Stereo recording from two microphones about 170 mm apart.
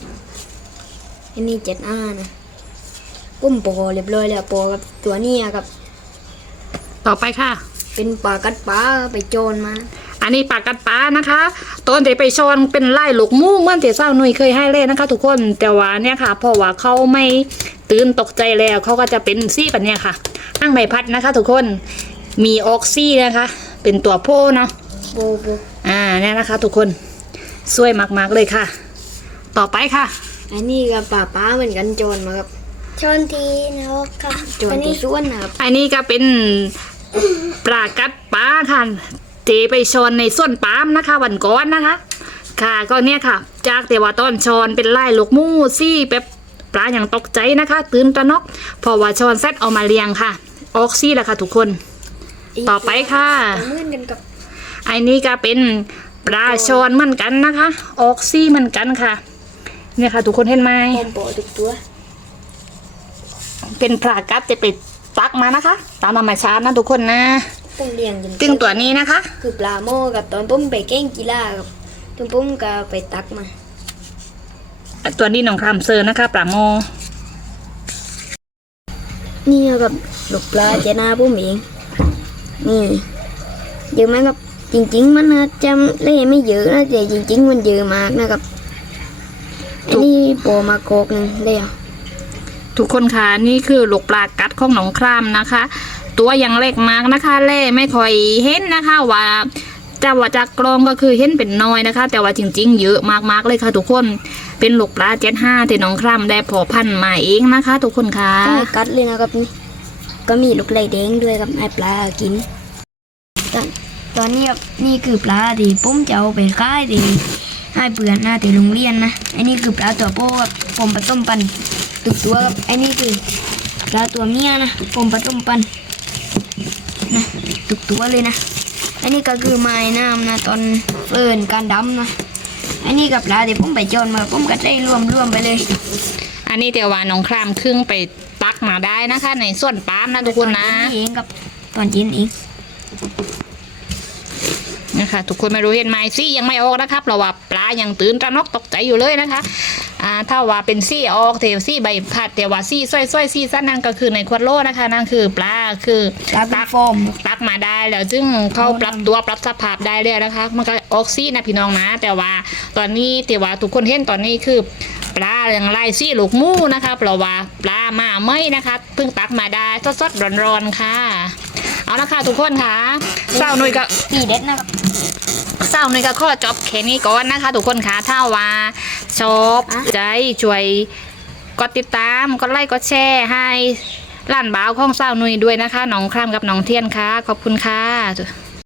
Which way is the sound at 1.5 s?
25° right (ahead or behind).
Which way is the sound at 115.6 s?
45° right (ahead or behind).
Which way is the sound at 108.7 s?
25° left (ahead or behind).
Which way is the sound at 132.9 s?
45° right (ahead or behind).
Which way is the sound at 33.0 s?
35° left (ahead or behind).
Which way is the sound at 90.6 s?
25° left (ahead or behind).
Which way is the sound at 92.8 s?
5° left (ahead or behind).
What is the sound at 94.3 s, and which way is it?
A woman's voice, 5° left (ahead or behind).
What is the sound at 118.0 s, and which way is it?
Speech, 60° right (ahead or behind).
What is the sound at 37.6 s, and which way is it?
Speech, 5° right (ahead or behind).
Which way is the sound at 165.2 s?
25° left (ahead or behind).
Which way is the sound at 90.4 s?
Centre (ahead or behind).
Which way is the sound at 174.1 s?
30° left (ahead or behind).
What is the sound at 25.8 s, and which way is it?
Speech, centre (ahead or behind).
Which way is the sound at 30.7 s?
40° right (ahead or behind).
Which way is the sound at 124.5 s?
35° right (ahead or behind).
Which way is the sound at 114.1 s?
45° right (ahead or behind).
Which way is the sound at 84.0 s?
30° left (ahead or behind).